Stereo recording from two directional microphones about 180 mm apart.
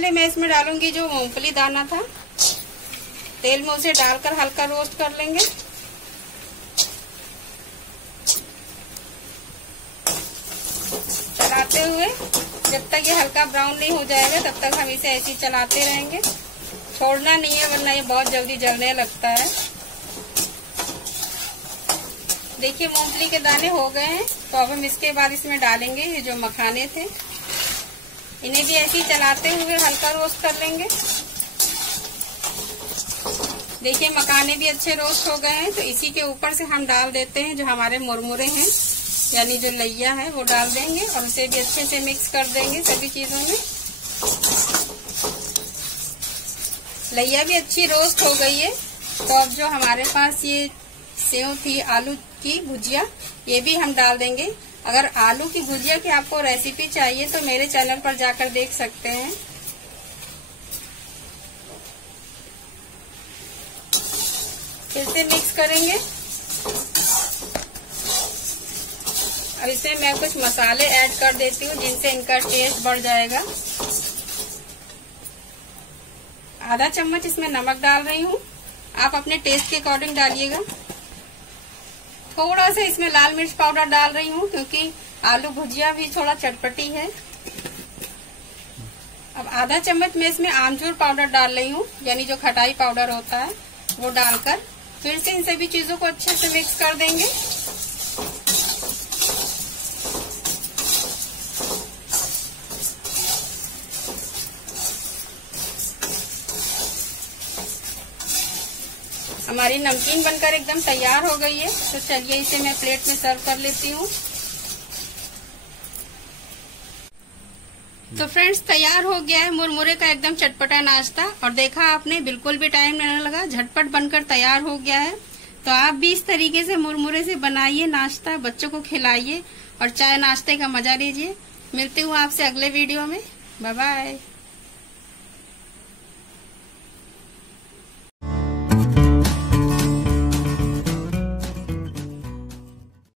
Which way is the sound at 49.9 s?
60° left (ahead or behind).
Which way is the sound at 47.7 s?
55° left (ahead or behind).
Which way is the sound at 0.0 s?
50° left (ahead or behind).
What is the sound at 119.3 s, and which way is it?
A woman's voice, 50° left (ahead or behind).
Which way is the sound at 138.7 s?
Centre (ahead or behind).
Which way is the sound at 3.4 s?
60° left (ahead or behind).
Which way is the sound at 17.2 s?
60° left (ahead or behind).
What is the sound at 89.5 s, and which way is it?
A woman's voice, 60° left (ahead or behind).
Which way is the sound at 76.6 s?
60° left (ahead or behind).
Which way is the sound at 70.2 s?
65° left (ahead or behind).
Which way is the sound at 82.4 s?
55° left (ahead or behind).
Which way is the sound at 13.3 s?
65° left (ahead or behind).